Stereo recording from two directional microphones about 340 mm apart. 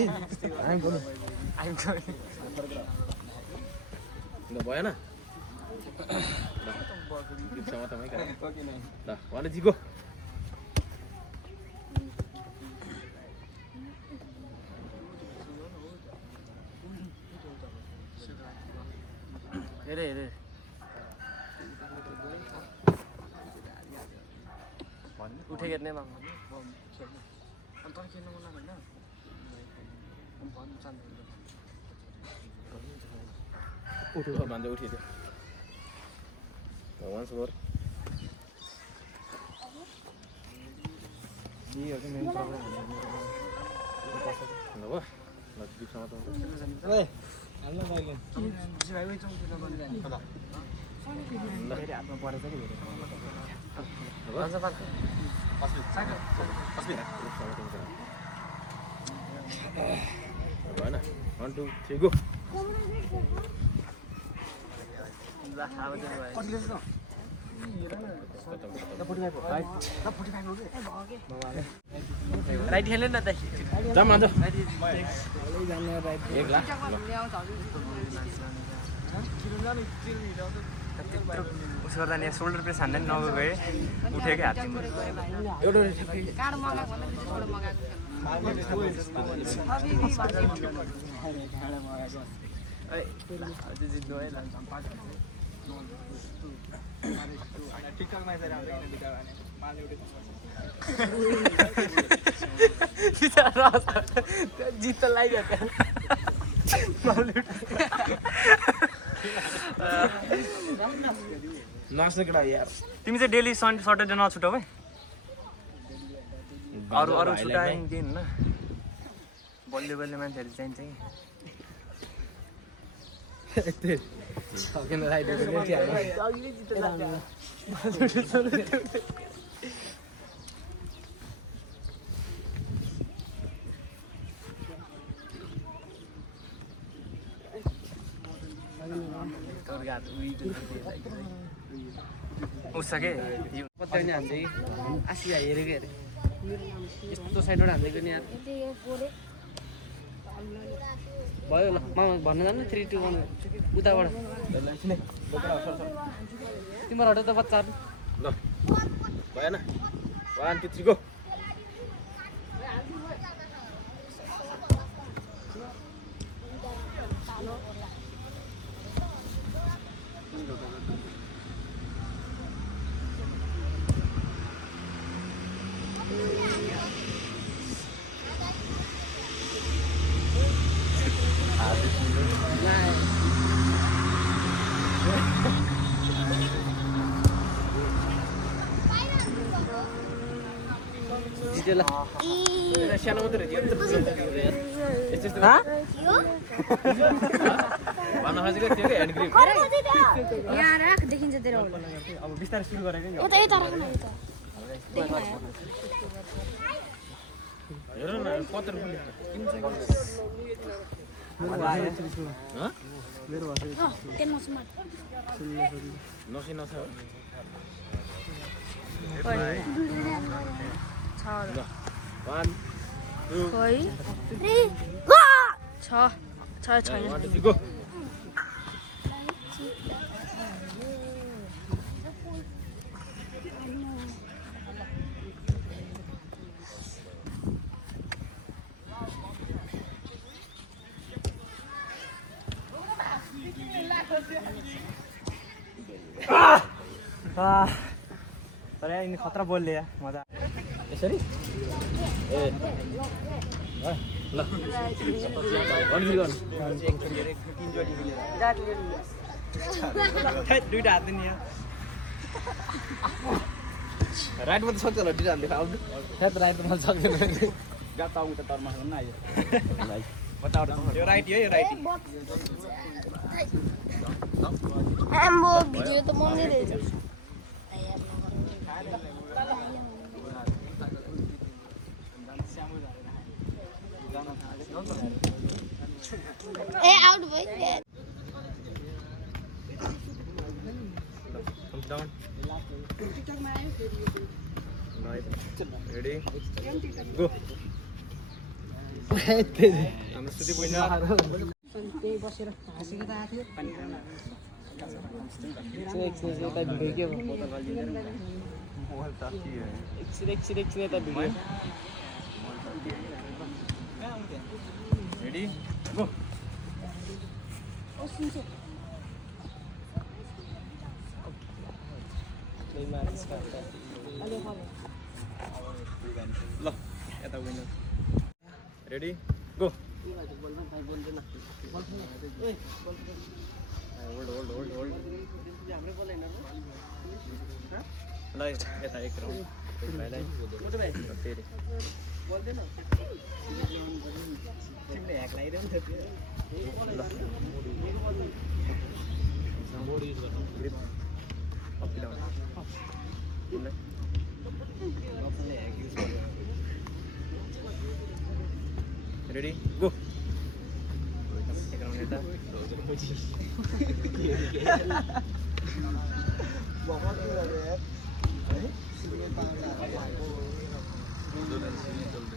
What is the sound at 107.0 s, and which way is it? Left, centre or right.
Speech, centre.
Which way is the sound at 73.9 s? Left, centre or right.
Right.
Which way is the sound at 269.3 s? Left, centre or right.
Left.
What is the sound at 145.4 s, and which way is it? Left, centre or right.
Speech, left.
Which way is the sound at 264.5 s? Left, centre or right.
Centre.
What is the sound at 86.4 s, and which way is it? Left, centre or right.
Speech, centre.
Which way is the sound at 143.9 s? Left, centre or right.
Left.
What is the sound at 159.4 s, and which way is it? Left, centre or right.
Speech, centre.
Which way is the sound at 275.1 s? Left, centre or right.
Centre.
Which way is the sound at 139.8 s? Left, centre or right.
Centre.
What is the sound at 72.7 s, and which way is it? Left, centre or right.
Speech, centre.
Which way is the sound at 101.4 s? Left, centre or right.
Centre.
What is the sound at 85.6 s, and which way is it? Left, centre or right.
Speech, right.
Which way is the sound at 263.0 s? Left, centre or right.
Centre.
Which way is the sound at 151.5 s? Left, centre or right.
Left.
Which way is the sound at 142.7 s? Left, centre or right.
Centre.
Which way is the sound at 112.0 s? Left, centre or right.
Right.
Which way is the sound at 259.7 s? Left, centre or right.
Centre.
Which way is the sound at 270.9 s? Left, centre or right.
Left.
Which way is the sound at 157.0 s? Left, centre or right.
Left.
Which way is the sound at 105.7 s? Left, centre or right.
Centre.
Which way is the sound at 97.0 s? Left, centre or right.
Centre.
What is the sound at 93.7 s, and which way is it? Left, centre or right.
Speech, centre.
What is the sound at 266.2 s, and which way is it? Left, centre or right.
Speech, centre.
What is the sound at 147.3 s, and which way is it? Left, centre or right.
Speech, left.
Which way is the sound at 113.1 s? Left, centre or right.
Centre.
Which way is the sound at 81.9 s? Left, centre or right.
Centre.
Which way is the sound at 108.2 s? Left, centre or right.
Centre.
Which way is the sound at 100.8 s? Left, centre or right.
Centre.